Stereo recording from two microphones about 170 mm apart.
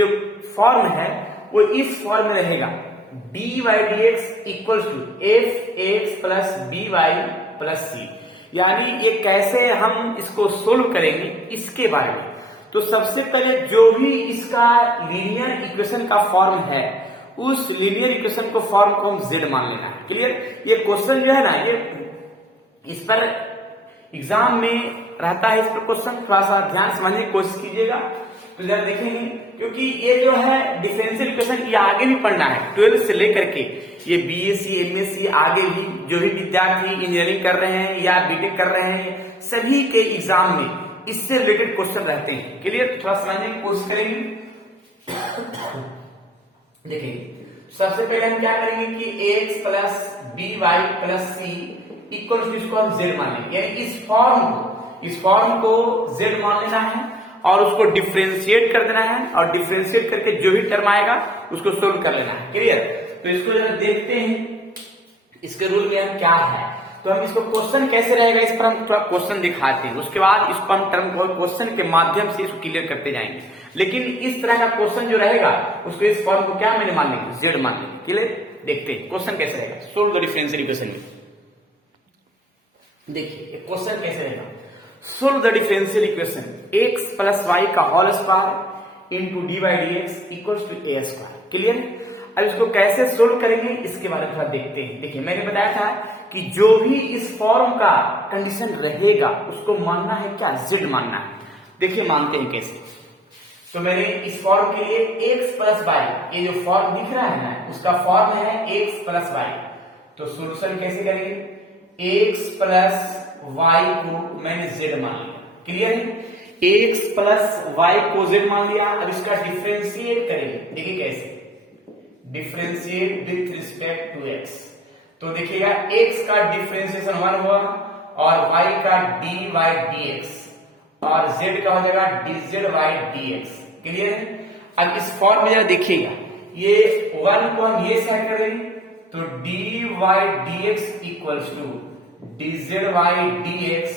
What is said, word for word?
Form है वो इस फॉर्म में रहेगा, D Y D x equal to F x plus B Y plus सी। यानी ये कैसे हम इसको सोल्व करेंगे इसके बारे में। तो सबसे पहले जो भी इसका लीनियर इक्वेशन का फॉर्म है उस लीनियर इक्वेशन को फॉर्म को हम जेड मान लेना है। क्लियर? ये क्वेश्चन जो है ना, ये इस पर एग्जाम में रहता है, इस पर क्वेश्चन थोड़ा सा ध्यान समझने की कोशिश कीजिएगा तो जरा देखेंगे, क्योंकि ये जो है डिफरेंशियल इक्वेशन ये आगे भी पढ़ना है ट्वेल्थ से लेकर के ये बीएससी एमएससी आगे भी जो भी विद्यार्थी इंजीनियरिंग कर रहे हैं या बीटेक कर रहे हैं सभी के एग्जाम में इससे रिलेटेड क्वेश्चन रहते हैं। क्लियर? थोड़ा समझने की कोशिश करेंगे। देखिए सबसे पहले हम क्या करेंगे कि x plus B Y plus C equal to इसको हम जेड मान लेंगे। यानी इस फॉर्म को इस फॉर्म को जेड मान लेना है और उसको डिफरेंशिएट कर देना है और डिफरेंशिएट करके जो भी टर्म आएगा उसको सोल्व कर लेना है। क्लियर? तो इसको जरा देखते हैं इसके रूल में हम क्या है। तो हम इसको क्वेश्चन कैसे रहेगा इस पर हम थोड़ा क्वेश्चन दिखाते हैं, उसके बाद इसको हम टर्म को क्वेश्चन के माध्यम से इसको क्लियर करते जाएंगे। लेकिन इस तरह का क्वेश्चन जो रहेगा उसको इस फॉर्म को क्या मैंने मान लेंगे, जेड मान लेंगे। क्लियर? देखते हैं क्वेश्चन कैसे रहेगा, सोल्व द डिफरेंशियल इक्वेशन में। देखिए क्वेश्चन कैसे रहेगा, solve the differential equation x plus Y का whole square into D by D x equals to A square. Clear? अब इसको कैसे सोल्व करेंगे इसके बारे में थोड़ा देखते हैं। देखिए मैंने बताया था कि जो भी इस फॉर्म का कंडीशन रहेगा उसको मानना है क्या, जेड मानना है। देखिए मानते हैं कैसे। तो मैंने इस फॉर्म के लिए एक्स प्लस वाई, ये जो फॉर्म दिख रहा है ना उसका फॉर्म है एक्स प्लस वाई। तो सोल्यूशन कैसे करेंगे, एक्स प्लस वाई को मैंने जेड मान लिया। क्लियर है? एक्स प्लस वाई को जेड मान लिया। अब इसका डिफरेंशिएट करेंगे। देखिए कैसे, differentiate with respect to x. तो देखिएगा x का डिफरेंशिएशन वन हुआ और y का डी वाई डी एक्स और z का हो जाएगा D Z Y D x. Clear है? अब इस फॉर्म में जरा देखिएगा, ये वन को हम ये साइड करेंगे तो D Y D x equals to D Z Y D x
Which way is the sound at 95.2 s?
10° left (ahead or behind).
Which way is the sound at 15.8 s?
20° left (ahead or behind).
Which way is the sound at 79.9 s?
40° right (ahead or behind).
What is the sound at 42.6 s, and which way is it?
A man's voice, centre (ahead or behind).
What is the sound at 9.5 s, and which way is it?
Speech, 15° left (ahead or behind).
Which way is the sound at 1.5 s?
15° left (ahead or behind).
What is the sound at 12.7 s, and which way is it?
Music, 25° left (ahead or behind).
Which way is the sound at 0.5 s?
15° left (ahead or behind).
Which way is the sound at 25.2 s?
10° left (ahead or behind).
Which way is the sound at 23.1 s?
20° left (ahead or behind).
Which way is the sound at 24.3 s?
5° left (ahead or behind).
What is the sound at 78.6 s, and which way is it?
A woman's voice, 10° left (ahead or behind).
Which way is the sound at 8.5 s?
25° left (ahead or behind).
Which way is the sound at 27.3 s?
5° left (ahead or behind).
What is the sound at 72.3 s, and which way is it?
A man's voice, centre (ahead or behind).